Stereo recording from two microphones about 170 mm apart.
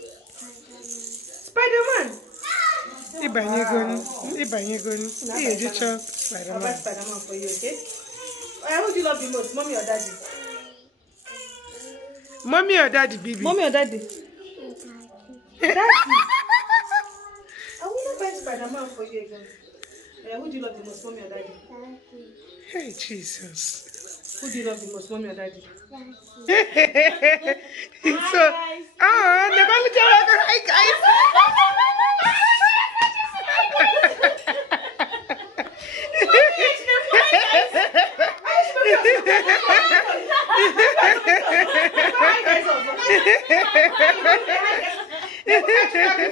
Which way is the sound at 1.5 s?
15° right (ahead or behind).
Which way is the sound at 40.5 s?
5° left (ahead or behind).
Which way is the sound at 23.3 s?
Centre (ahead or behind).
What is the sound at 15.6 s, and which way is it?
Snicker, 5° right (ahead or behind).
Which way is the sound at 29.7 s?
10° left (ahead or behind).